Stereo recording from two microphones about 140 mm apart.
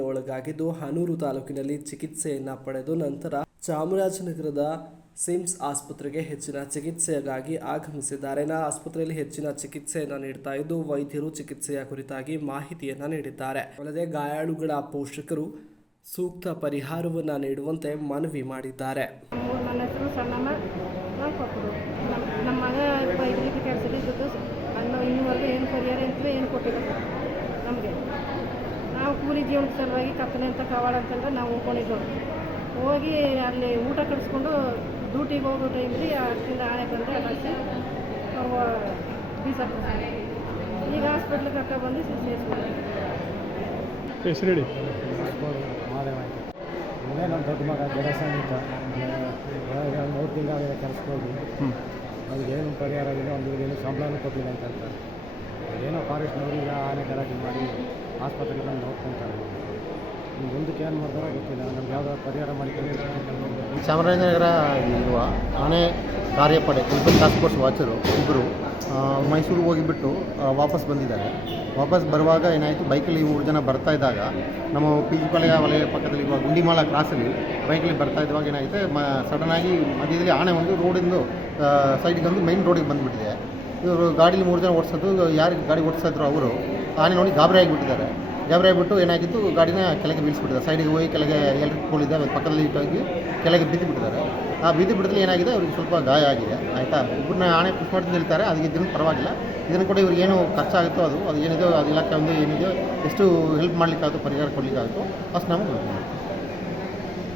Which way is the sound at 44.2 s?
35° right (ahead or behind).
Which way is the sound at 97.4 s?
Centre (ahead or behind).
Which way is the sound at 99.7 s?
5° right (ahead or behind).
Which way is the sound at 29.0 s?
15° right (ahead or behind).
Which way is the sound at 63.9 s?
Centre (ahead or behind).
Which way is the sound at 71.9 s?
15° right (ahead or behind).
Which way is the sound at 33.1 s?
15° right (ahead or behind).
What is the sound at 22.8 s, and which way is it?
Vehicle, 10° right (ahead or behind).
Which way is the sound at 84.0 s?
10° right (ahead or behind).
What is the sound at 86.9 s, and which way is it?
Speech, 5° right (ahead or behind).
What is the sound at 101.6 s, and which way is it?
Speech, 10° right (ahead or behind).